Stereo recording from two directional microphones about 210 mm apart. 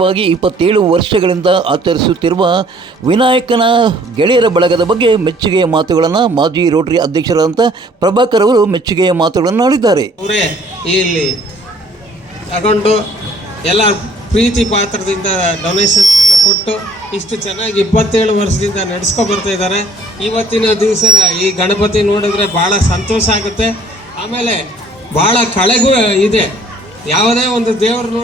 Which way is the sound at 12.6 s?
30° left (ahead or behind).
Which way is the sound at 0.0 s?
25° right (ahead or behind).